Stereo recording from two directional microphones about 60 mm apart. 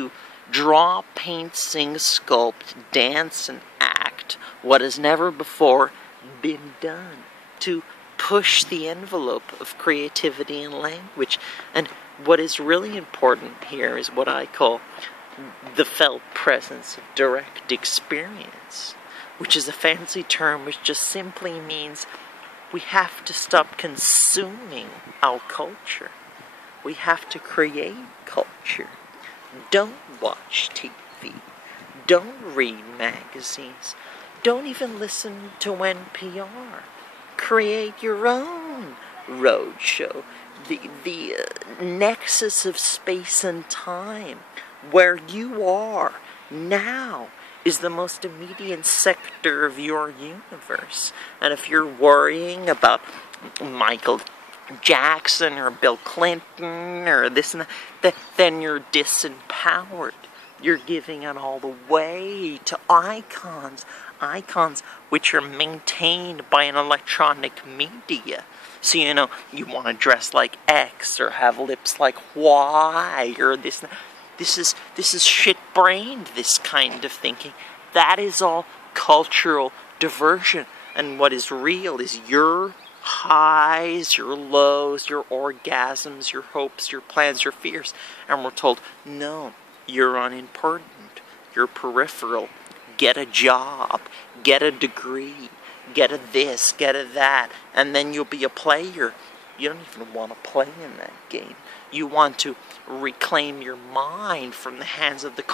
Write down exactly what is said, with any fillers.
draw, paint, sing, sculpt, dance, and act what has never before been done, to push the envelope of creativity and language. And what is really important here is what I call the felt presence of direct experience, which is a fancy term which just simply means we have to stop consuming our culture. We have to create culture. Don't watch T V. Don't read magazines. Don't even listen to N P R. Create your own roadshow. The, the uh, nexus of space and time, where you are now, is the most immediate sector of your universe. And if you're worrying about Michael Jackson or Bill Clinton or this and that, then you're disempowered. You're giving it all the way to icons, icons which are maintained by an electronic media. So, you know, you want to dress like X or have lips like Y or this. This is, this is shit-brained, this kind of thinking. That is all cultural diversion. And what is real is your highs, your lows, your orgasms, your hopes, your plans, your fears. And we're told, no, you're unimportant. You're peripheral. Get a job. Get a degree. Get a this, get a that. And then you'll be a player. You don't even want to play in that game. You want to reclaim your mind from the hands of the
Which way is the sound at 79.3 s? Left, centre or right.
Right.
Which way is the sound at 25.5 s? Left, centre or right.
Right.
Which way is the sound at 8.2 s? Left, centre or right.
Centre.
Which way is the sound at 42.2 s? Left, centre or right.
Right.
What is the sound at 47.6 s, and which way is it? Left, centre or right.
Speech, right.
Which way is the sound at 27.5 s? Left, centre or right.
Left.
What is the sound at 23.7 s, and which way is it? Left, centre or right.
Speech, right.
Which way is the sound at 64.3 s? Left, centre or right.
Centre.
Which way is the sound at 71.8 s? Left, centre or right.
Centre.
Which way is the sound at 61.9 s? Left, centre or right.
Right.